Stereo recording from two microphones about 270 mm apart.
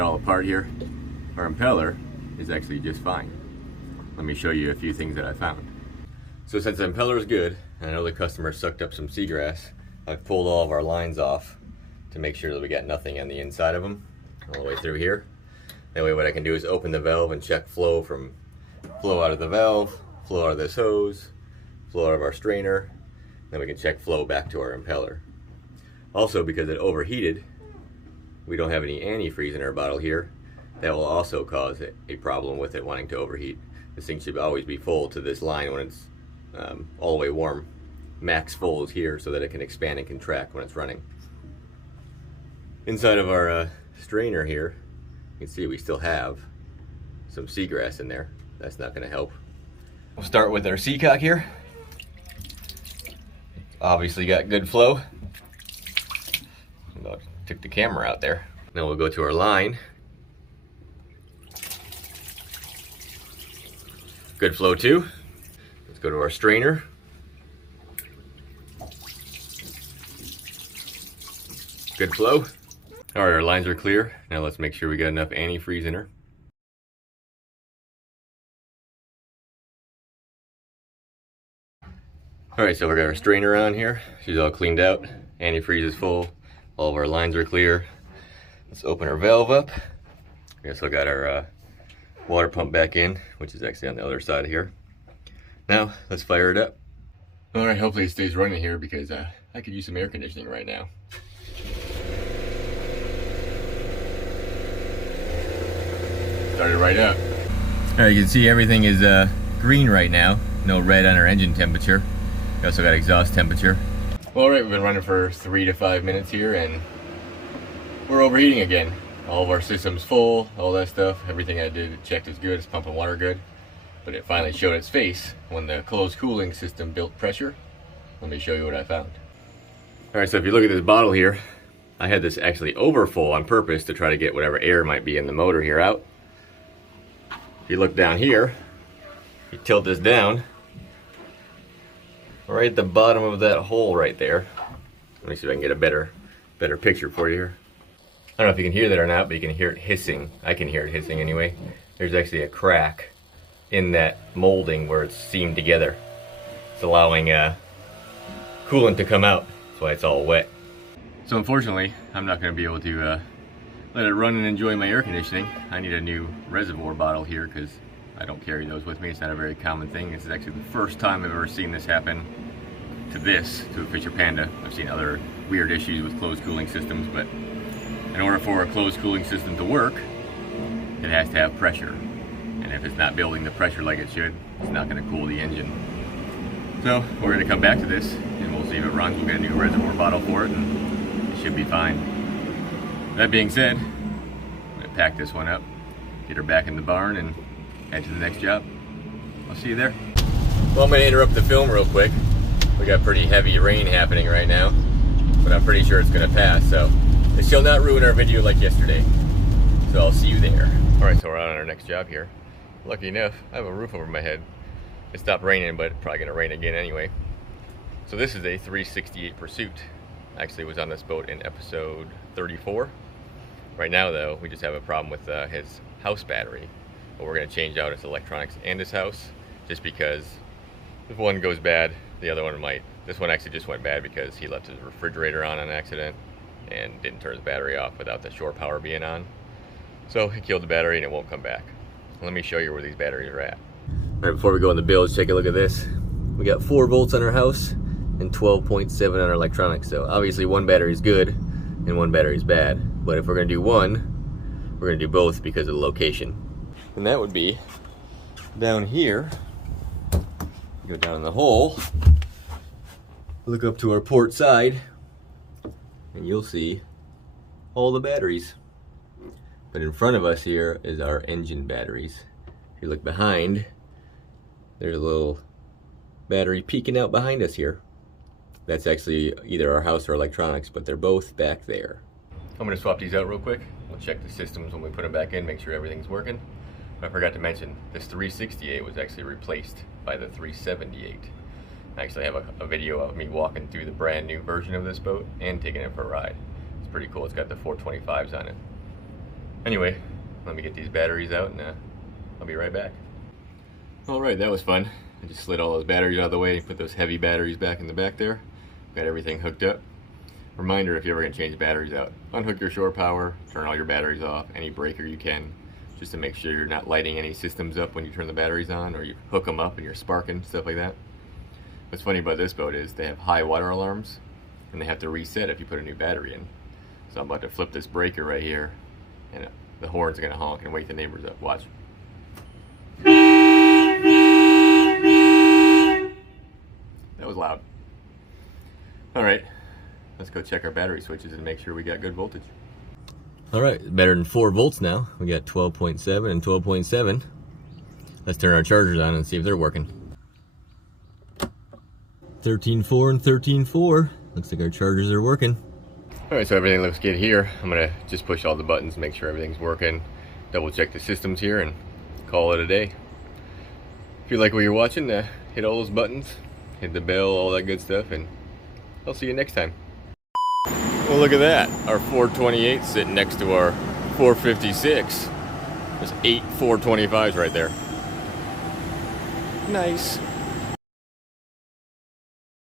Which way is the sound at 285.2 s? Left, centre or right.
Centre.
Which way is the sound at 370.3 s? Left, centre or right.
Centre.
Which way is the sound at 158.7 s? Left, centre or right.
Centre.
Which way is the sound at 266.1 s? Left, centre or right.
Centre.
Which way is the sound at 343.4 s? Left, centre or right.
Left.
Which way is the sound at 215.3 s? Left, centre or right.
Centre.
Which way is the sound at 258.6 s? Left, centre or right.
Centre.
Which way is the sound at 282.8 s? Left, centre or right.
Centre.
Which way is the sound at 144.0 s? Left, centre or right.
Centre.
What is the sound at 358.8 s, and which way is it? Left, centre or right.
Speech, centre.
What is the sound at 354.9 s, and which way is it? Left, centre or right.
Speech, left.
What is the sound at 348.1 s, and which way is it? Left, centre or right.
Speech, left.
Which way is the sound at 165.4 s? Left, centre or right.
Left.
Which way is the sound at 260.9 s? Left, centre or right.
Centre.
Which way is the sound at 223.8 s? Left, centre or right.
Centre.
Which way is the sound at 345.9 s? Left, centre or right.
Left.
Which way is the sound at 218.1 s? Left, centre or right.
Centre.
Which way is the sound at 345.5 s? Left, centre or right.
Centre.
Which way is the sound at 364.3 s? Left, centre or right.
Centre.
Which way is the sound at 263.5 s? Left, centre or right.
Centre.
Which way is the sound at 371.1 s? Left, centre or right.
Centre.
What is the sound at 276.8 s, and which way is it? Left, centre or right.
Speech, centre.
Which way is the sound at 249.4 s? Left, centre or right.
Centre.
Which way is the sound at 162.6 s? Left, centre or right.
Left.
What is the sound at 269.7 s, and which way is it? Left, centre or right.
Speech, centre.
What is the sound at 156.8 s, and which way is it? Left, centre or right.
Speech, centre.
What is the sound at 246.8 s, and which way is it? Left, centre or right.
Speech, centre.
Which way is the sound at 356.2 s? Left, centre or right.
Centre.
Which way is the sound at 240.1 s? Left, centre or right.
Centre.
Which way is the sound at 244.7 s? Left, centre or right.
Centre.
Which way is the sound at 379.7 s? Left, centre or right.
Centre.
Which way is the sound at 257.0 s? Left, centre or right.
Centre.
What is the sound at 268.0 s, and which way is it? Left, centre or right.
Speech, centre.